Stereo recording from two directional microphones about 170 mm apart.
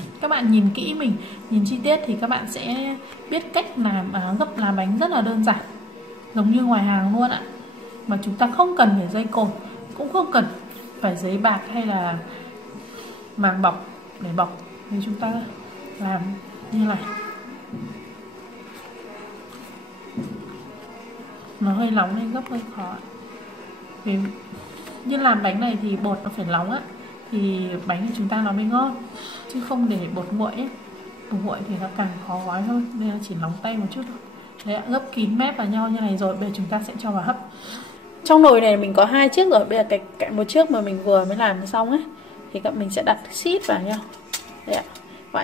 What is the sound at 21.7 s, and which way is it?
A woman's voice, 30° right (ahead or behind).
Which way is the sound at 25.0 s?
30° right (ahead or behind).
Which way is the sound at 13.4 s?
30° right (ahead or behind).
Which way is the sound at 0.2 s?
35° right (ahead or behind).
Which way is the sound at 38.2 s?
35° left (ahead or behind).